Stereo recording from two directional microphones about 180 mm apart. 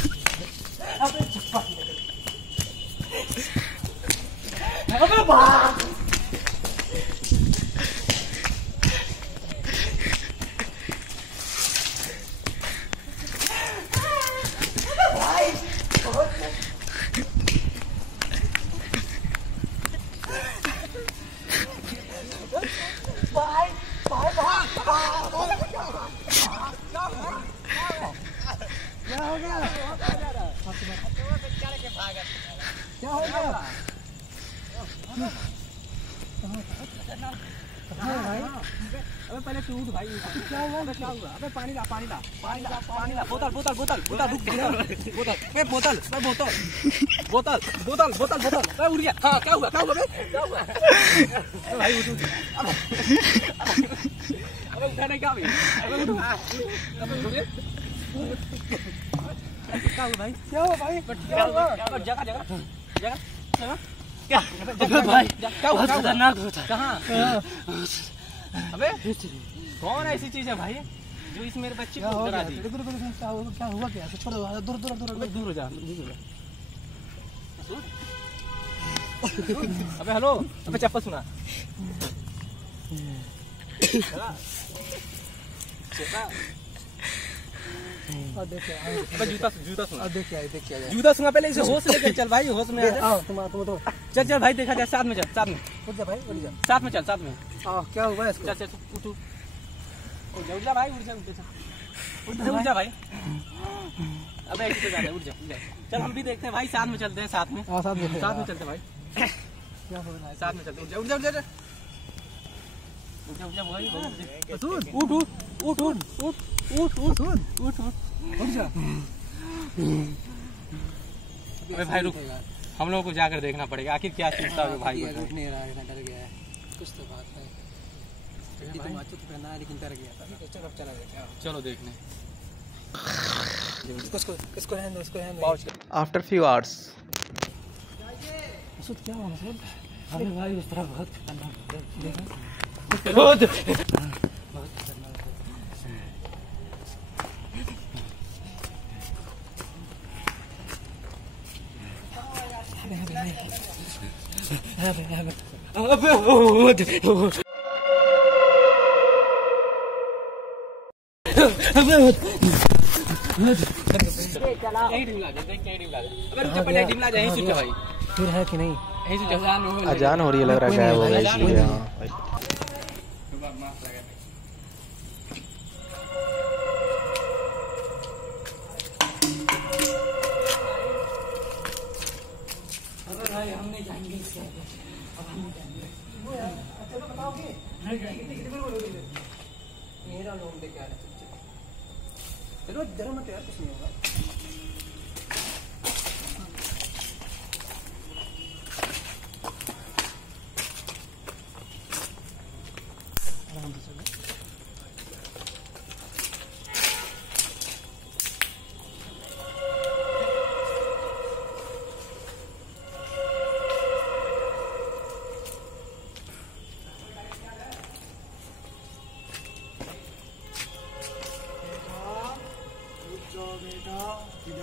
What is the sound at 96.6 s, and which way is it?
Speech, 5° right (ahead or behind).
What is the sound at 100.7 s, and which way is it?
Speech, 20° right (ahead or behind).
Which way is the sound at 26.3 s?
Centre (ahead or behind).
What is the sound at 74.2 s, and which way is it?
Speech, 25° right (ahead or behind).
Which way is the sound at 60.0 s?
10° left (ahead or behind).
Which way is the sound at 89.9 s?
20° right (ahead or behind).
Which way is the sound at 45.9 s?
15° right (ahead or behind).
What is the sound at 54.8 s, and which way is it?
Speech, 45° right (ahead or behind).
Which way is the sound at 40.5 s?
10° right (ahead or behind).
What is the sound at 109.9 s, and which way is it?
Speech, 5° right (ahead or behind).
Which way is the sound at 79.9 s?
20° left (ahead or behind).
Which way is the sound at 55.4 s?
20° right (ahead or behind).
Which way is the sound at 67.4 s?
10° right (ahead or behind).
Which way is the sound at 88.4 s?
5° right (ahead or behind).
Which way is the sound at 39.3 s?
Centre (ahead or behind).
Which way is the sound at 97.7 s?
15° right (ahead or behind).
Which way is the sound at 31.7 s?
10° right (ahead or behind).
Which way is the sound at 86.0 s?
Centre (ahead or behind).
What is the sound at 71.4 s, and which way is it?
Speech, 5° right (ahead or behind).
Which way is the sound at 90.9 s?
10° left (ahead or behind).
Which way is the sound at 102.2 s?
10° right (ahead or behind).